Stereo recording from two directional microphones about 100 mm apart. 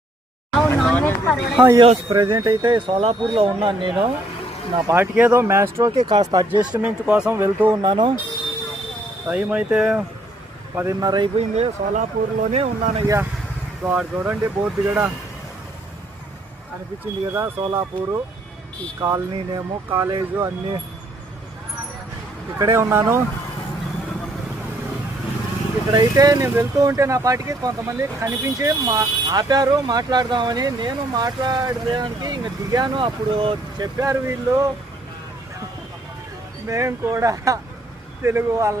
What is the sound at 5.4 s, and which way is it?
Speech, 25° right (ahead or behind).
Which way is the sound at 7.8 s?
50° right (ahead or behind).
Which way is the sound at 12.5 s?
75° right (ahead or behind).